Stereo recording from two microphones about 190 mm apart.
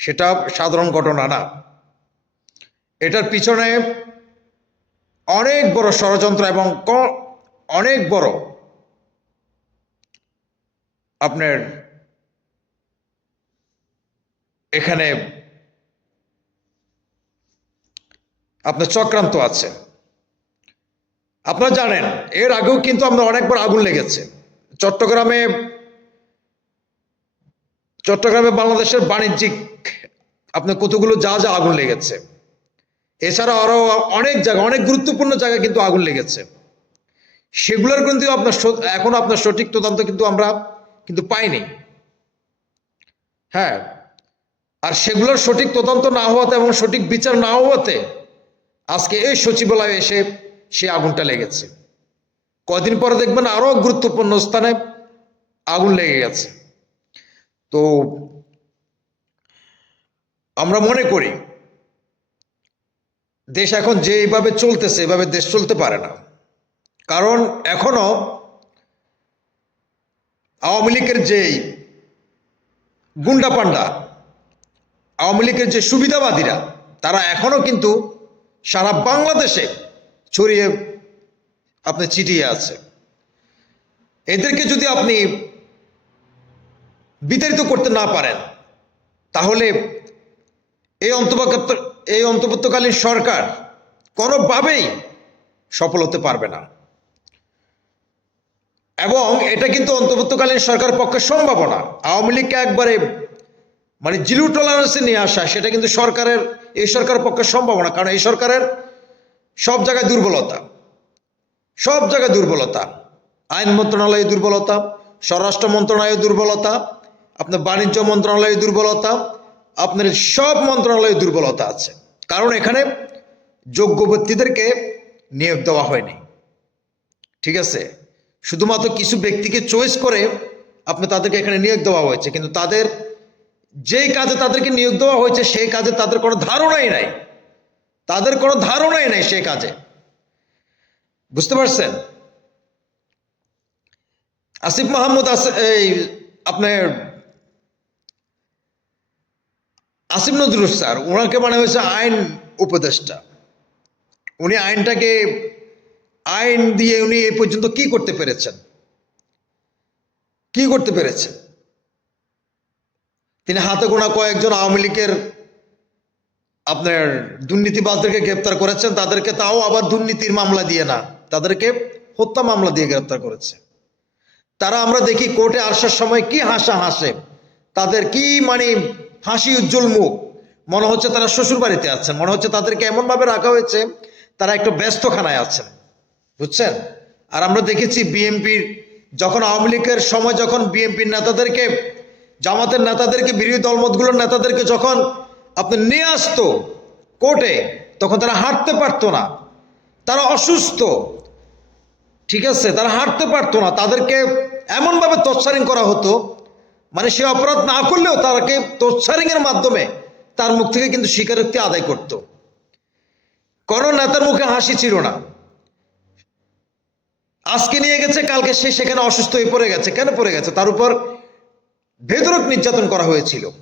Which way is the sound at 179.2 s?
15° right (ahead or behind).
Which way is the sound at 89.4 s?
15° right (ahead or behind).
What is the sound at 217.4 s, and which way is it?
Speech, 15° right (ahead or behind).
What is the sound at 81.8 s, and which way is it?
A man's voice, 15° right (ahead or behind).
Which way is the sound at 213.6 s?
15° right (ahead or behind).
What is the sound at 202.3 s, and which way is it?
Speech, 15° right (ahead or behind).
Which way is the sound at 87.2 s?
15° right (ahead or behind).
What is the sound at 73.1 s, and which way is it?
A man's voice, 15° right (ahead or behind).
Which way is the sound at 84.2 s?
15° right (ahead or behind).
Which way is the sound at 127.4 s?
15° right (ahead or behind).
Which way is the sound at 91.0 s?
15° right (ahead or behind).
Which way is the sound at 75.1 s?
15° right (ahead or behind).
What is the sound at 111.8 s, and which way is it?
A man's voice, 15° right (ahead or behind).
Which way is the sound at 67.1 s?
15° right (ahead or behind).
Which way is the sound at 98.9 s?
15° right (ahead or behind).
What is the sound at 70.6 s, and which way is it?
A man's voice, 15° right (ahead or behind).